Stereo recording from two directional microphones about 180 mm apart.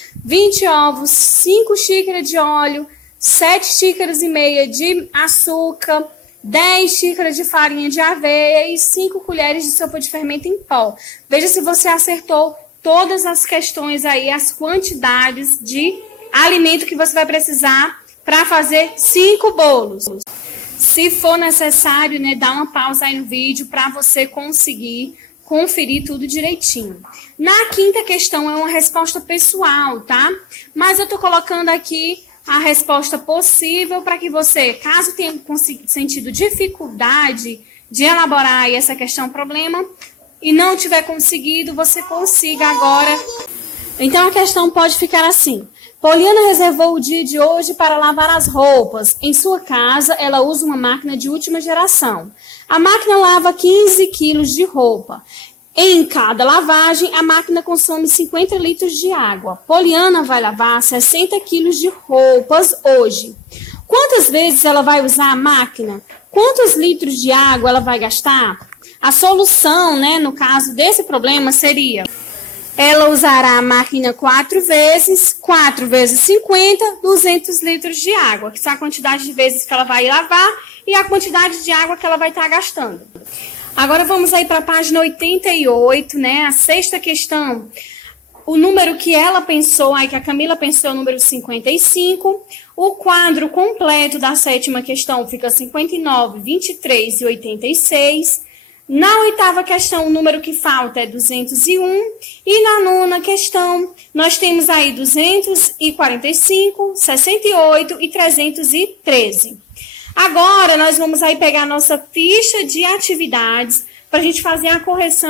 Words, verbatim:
vinte ovos, cinco xícaras de óleo, sete xícaras e meia de açúcar, dez xícaras de farinha de aveia e cinco colheres de sopa de fermento em pó. Veja se você acertou todas as questões aí, as quantidades de alimento que você vai precisar para fazer cinco bolos. Se for necessário, né, dá uma pausa aí no vídeo para você conseguir conferir tudo direitinho. Na quinta questão é uma resposta pessoal, tá? Mas eu tô colocando aqui a resposta possível para que você, caso tenha sentido dificuldade de elaborar aí essa questão problema e não tiver conseguido, você consiga agora. Então a questão pode ficar assim: Poliana reservou o dia de hoje para lavar as roupas. Em sua casa, ela usa uma máquina de última geração. A máquina lava quinze quilos de roupa. Em cada lavagem, a máquina consome cinquenta litros de água. Poliana vai lavar sessenta quilos de roupas hoje. Quantas vezes ela vai usar a máquina? Quantos litros de água ela vai gastar? A solução, né, no caso desse problema seria: ela usará a máquina quatro vezes, quatro vezes cinquenta, duzentos litros de água, que são a quantidade de vezes que ela vai lavar e a quantidade de água que ela vai estar gastando. Agora vamos aí para a página oitenta e oito, né? A sexta questão. O número que ela pensou, aí que a Camila pensou, é o número cinquenta e cinco. O quadro completo da sétima questão fica cinquenta e nove, vinte e três e oitenta e seis. Na oitava questão, o número que falta é duzentos e um. E na nona questão, nós temos aí duzentos e quarenta e cinco, sessenta e oito e trezentos e treze. Agora, nós vamos aí pegar a nossa ficha de atividades para a gente fazer a correção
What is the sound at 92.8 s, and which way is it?
A woman's voice, 15° left (ahead or behind).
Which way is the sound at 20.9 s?
25° left (ahead or behind).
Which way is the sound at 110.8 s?
20° left (ahead or behind).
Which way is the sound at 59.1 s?
25° left (ahead or behind).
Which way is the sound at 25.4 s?
20° left (ahead or behind).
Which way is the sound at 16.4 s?
15° left (ahead or behind).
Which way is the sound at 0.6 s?
20° left (ahead or behind).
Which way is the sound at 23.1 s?
20° left (ahead or behind).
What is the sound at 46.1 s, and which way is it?
A woman's voice, 20° left (ahead or behind).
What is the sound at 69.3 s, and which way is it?
A woman's voice, 25° left (ahead or behind).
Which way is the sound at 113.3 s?
20° left (ahead or behind).